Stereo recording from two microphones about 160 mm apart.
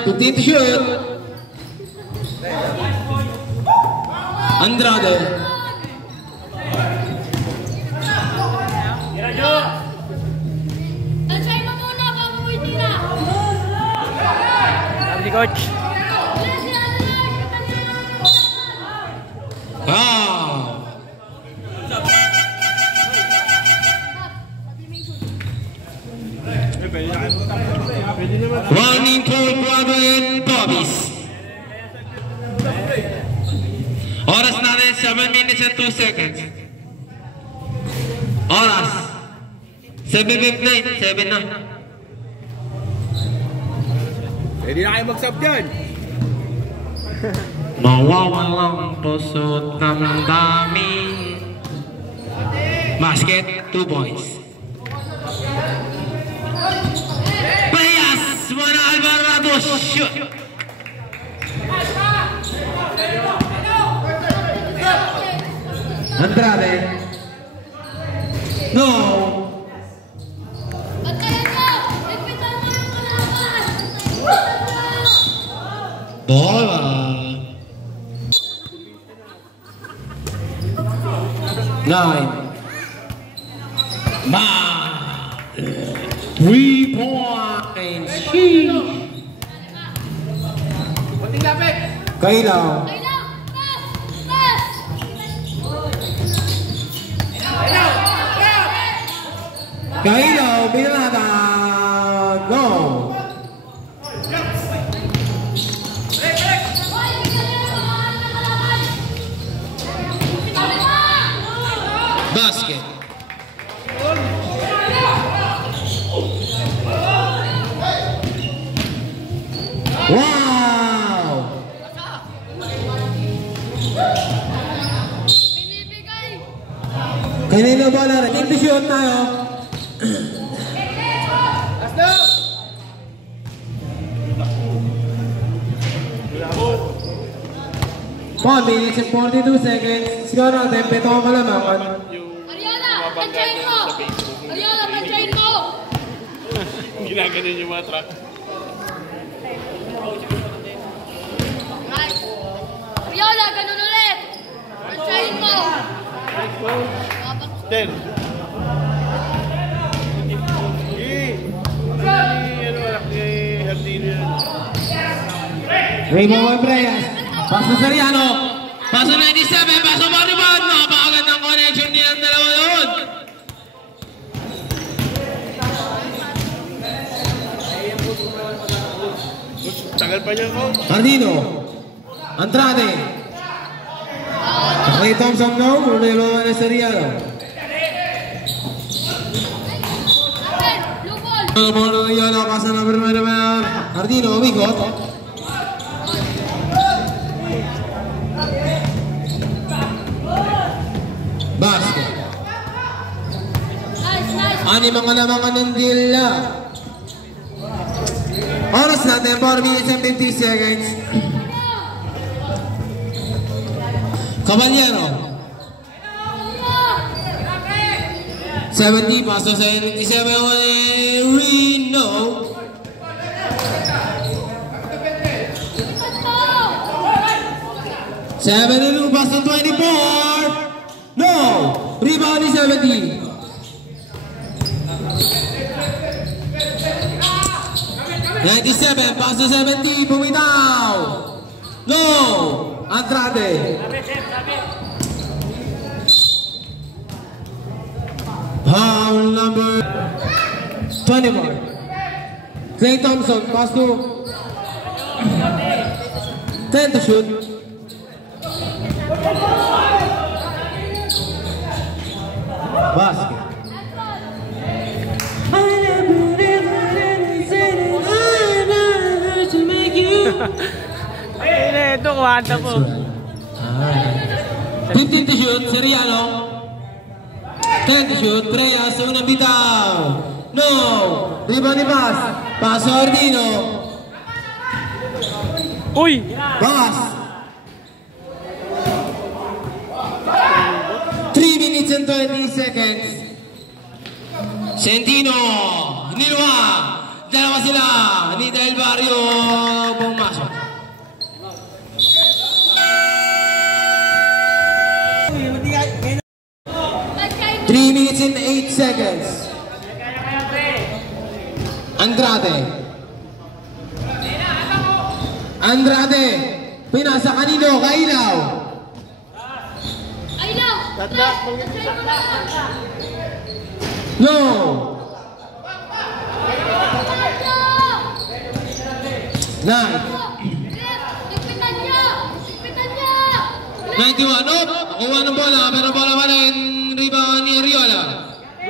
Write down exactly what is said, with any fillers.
Petit shoot. Andrade. Tira Jo. Tansay mo muna bago mo itira. Sabi coach. Ah. Running call Bravo Bobbies. Oras natin seven minutes and two seconds. Oras seven fifteen, seven na. Pwede na kayo mag-sub dyan. Nawawalang pusot ng daming. Basket, two points. Payas, Mana Alvarado, shoot. Andrade. No. Bola. Nine. Ma. Three points. Kailaw. Kailaw, Binata, go! Basket. Wow! Kanina ba na rin? Team shoot tayo. Let's go! One minute and forty-two seconds. Siguro natin, pito ang kalamangan. Ariana, panchain mo! Ariana, panchain mo! Ginaganin yung mga truck. Ariana, ganun ulit! Panchain mo! Ten. Raymond Breyas. Paso Sariano. Paso ninety-seven. Paso Maribad. Napakagandang connection din ang dalawa doon. Martino, Andrade, Clay Thompson no, Rodrigo Estrellado. Ya la pasan la primera vez. Martino, Bigot. Basket. Ani mga namangan ng dila. Oras natin, four minutes and fifty seconds. Caballero. seventy, paso sa seventy-seven, Reno. seventy-two, paso twenty-four. No! Rebound is seventy. ninety-seven, paso seventy, bumitaw. No! Andrade. Foul number twenty-four. Clay Thompson, pass to ten to shoot. Basket. Ay, ito kuwanta po. fifteen to shoot, Seriano. ten to shoot, Preyas, unang bitaw. No! Rebound ni Bas. Paso Ordino. Uy! Bas. three minutes and twenty seconds. Centino. Nilwa. Dalawa sila. Ni Del Barrio. Pumasok. three minutes and eight seconds. Andrade. Andrade. Pinasa kanino? Kailaw. Kailaw. No. Nine. ninety-one. Oh, nakuha ng bola. Pero bola pa rin. Rebound ni Ariola.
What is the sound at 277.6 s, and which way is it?
Speech, 35° left (ahead or behind).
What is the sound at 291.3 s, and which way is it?
Music, 20° right (ahead or behind).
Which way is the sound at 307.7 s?
Centre (ahead or behind).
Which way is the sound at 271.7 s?
15° left (ahead or behind).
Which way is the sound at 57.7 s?
45° left (ahead or behind).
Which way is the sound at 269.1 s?
25° left (ahead or behind).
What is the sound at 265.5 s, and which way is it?
Clapping, 50° right (ahead or behind).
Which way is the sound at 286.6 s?
55° right (ahead or behind).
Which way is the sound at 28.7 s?
45° left (ahead or behind).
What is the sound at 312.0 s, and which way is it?
A man's voice, 25° right (ahead or behind).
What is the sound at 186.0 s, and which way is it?
A man's voice, 90° right.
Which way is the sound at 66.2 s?
70° right (ahead or behind).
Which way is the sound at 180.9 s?
25° right (ahead or behind).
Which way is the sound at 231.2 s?
45° right (ahead or behind).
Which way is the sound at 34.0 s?
45° left (ahead or behind).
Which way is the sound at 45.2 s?
80° left.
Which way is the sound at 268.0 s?
10° right (ahead or behind).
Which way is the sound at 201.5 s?
65° right (ahead or behind).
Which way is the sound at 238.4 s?
50° left (ahead or behind).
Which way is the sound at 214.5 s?
45° left (ahead or behind).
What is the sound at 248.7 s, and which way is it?
Mantra, 45° right (ahead or behind).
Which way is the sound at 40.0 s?
50° left (ahead or behind).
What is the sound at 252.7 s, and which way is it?
A man's voice, 65° right (ahead or behind).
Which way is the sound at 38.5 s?
40° left (ahead or behind).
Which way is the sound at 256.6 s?
40° right (ahead or behind).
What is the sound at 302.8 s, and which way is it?
Bell, 70° left (ahead or behind).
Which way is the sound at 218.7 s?
25° left (ahead or behind).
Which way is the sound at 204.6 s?
40° right (ahead or behind).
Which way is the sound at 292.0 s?
5° left (ahead or behind).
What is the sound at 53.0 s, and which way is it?
Mantra, 45° left (ahead or behind).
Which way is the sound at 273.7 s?
40° left (ahead or behind).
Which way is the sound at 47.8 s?
50° left (ahead or behind).